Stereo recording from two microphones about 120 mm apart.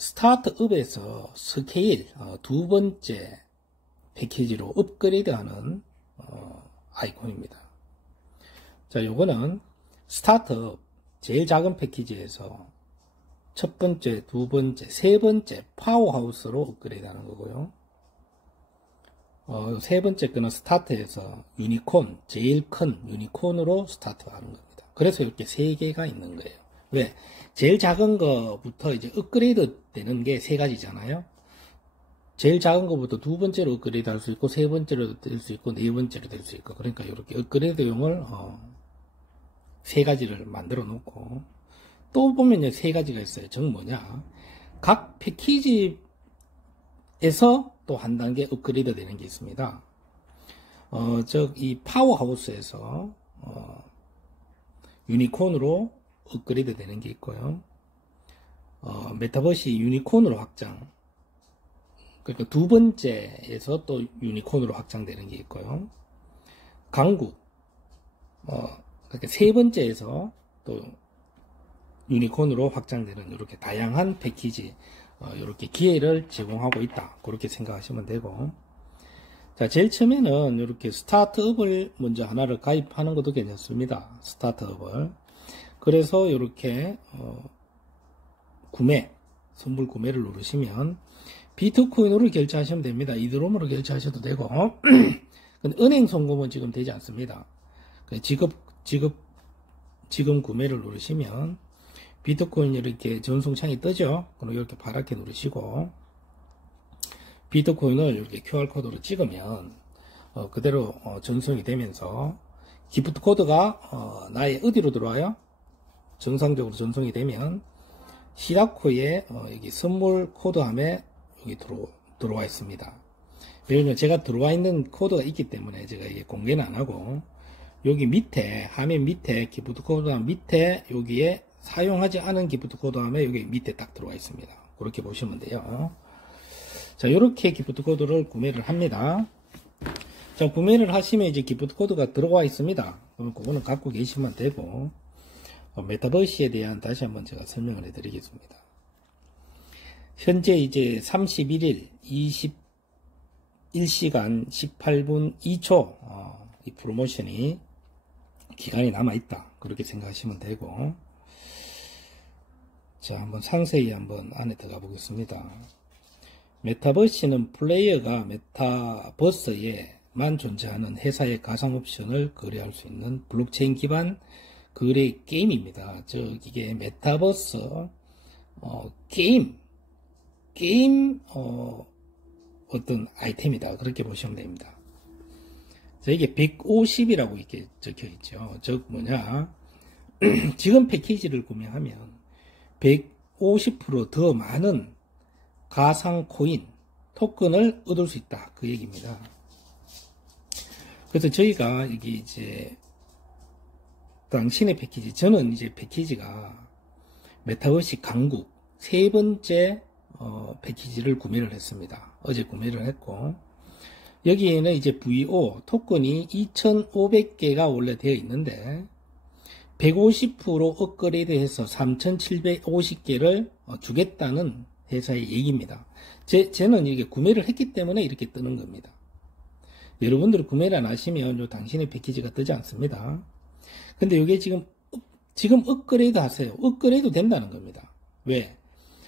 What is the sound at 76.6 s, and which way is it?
Speech, 60° left (ahead or behind).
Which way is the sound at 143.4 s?
60° left (ahead or behind).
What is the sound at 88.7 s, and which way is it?
Speech, 55° left (ahead or behind).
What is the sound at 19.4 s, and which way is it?
Speech, 55° left (ahead or behind).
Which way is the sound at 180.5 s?
60° left (ahead or behind).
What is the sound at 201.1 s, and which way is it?
Speech, 65° left (ahead or behind).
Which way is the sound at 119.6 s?
55° left (ahead or behind).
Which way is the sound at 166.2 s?
60° left (ahead or behind).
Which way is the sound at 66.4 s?
65° left (ahead or behind).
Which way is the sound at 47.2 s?
55° left (ahead or behind).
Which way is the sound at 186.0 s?
65° left (ahead or behind).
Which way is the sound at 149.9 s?
60° left (ahead or behind).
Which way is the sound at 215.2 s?
55° left (ahead or behind).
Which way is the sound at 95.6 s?
55° left (ahead or behind).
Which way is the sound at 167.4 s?
60° left (ahead or behind).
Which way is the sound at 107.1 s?
55° left (ahead or behind).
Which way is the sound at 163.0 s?
70° left (ahead or behind).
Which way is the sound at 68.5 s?
60° left (ahead or behind).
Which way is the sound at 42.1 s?
55° left (ahead or behind).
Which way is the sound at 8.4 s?
50° left (ahead or behind).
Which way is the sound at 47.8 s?
45° left (ahead or behind).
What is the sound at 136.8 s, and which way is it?
Speech, 45° left (ahead or behind).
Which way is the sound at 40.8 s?
45° left (ahead or behind).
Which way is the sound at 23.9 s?
55° left (ahead or behind).